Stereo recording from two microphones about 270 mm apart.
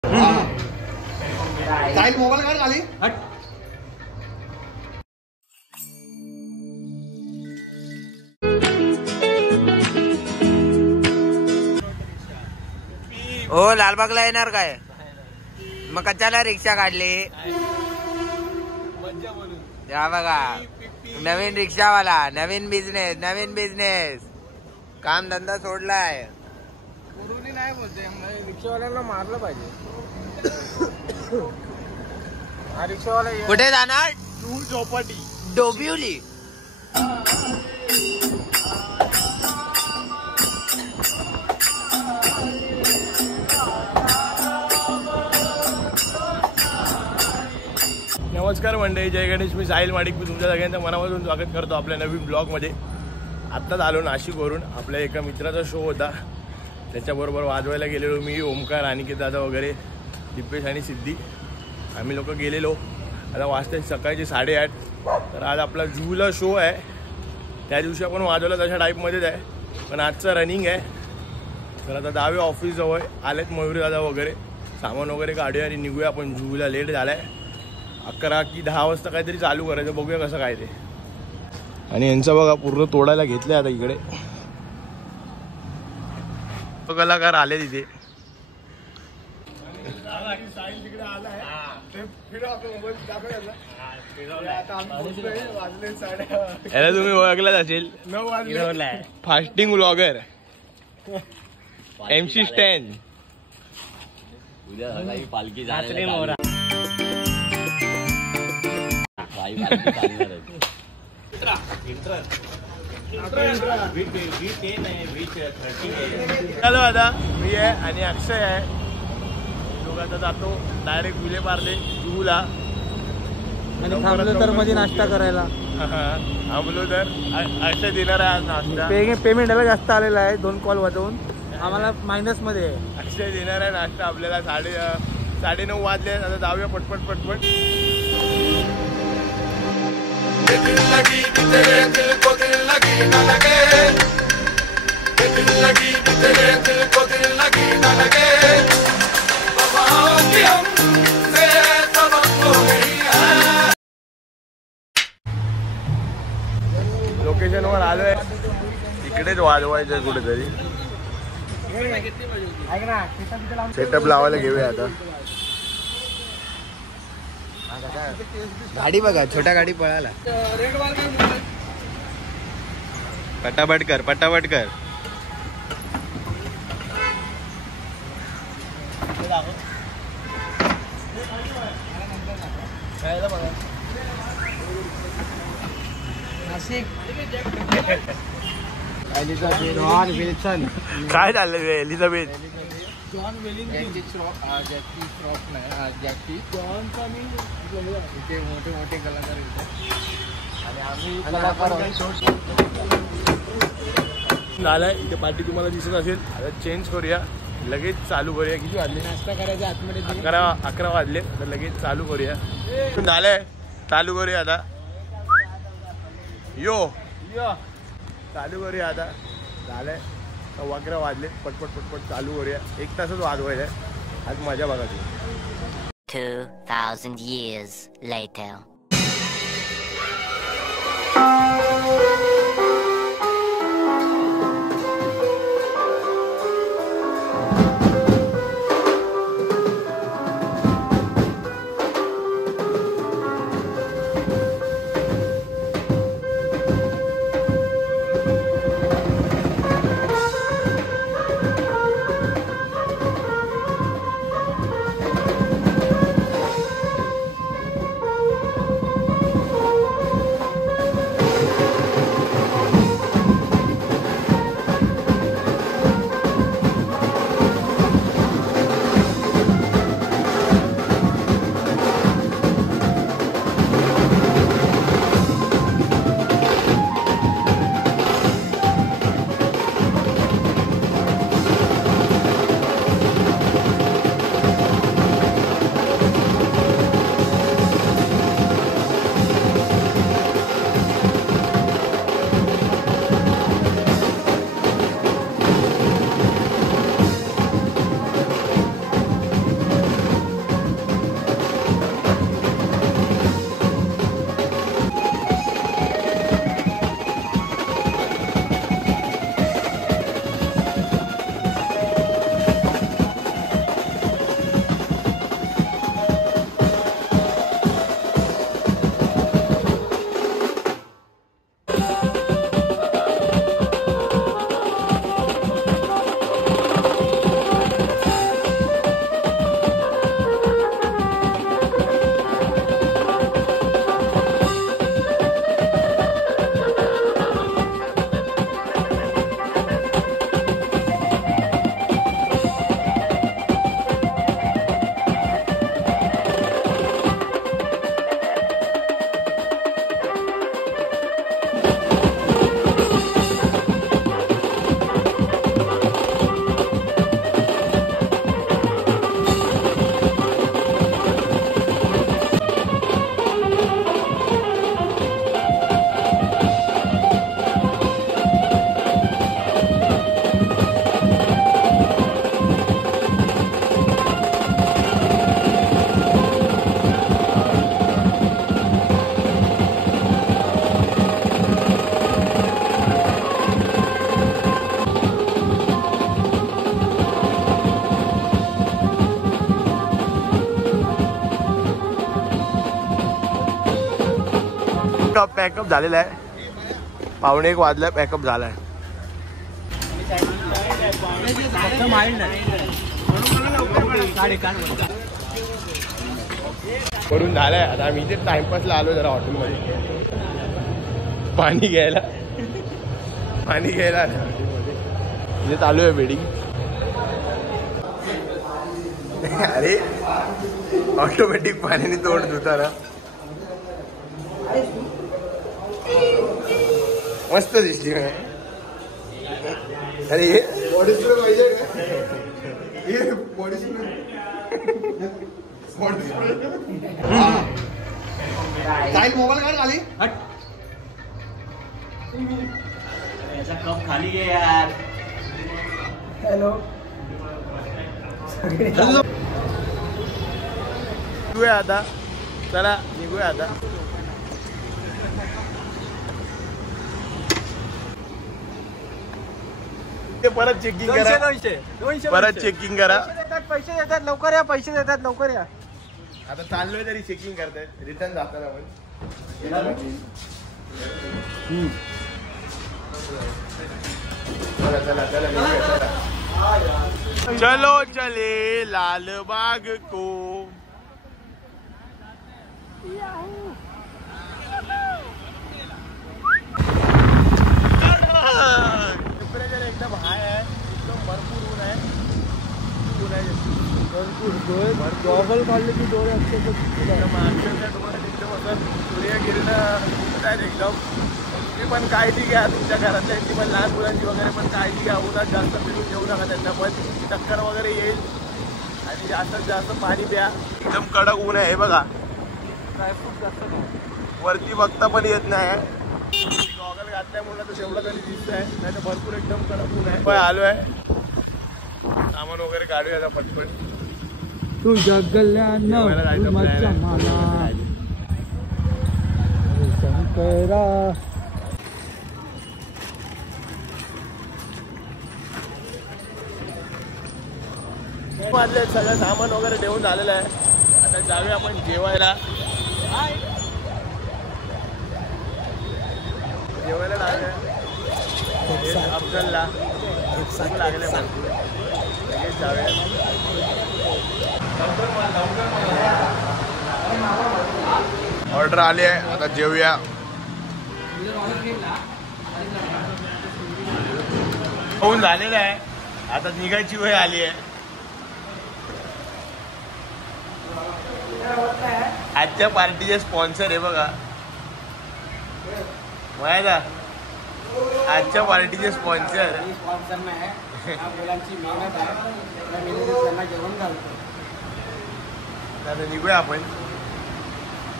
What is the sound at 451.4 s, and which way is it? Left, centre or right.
Speech, centre.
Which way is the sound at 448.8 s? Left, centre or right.
Centre.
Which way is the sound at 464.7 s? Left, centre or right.
Centre.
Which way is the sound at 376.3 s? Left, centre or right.
Centre.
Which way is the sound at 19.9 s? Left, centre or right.
Centre.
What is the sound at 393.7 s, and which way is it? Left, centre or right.
Music, centre.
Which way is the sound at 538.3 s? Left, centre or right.
Centre.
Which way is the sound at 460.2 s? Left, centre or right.
Centre.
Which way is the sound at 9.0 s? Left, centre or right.
Centre.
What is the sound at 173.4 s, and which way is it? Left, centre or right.
Speech, centre.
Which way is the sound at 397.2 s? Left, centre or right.
Centre.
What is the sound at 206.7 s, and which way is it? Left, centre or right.
Speech, centre.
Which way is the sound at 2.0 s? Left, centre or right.
Right.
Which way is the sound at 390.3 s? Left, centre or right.
Centre.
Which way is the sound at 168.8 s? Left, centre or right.
Right.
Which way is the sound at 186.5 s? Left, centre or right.
Centre.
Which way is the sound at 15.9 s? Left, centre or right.
Centre.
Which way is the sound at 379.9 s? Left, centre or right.
Centre.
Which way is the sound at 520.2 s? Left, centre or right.
Centre.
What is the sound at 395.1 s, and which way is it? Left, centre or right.
A man's voice, centre.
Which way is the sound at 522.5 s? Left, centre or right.
Centre.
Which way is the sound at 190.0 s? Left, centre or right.
Centre.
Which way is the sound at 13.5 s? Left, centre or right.
Centre.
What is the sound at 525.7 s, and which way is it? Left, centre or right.
Speech, centre.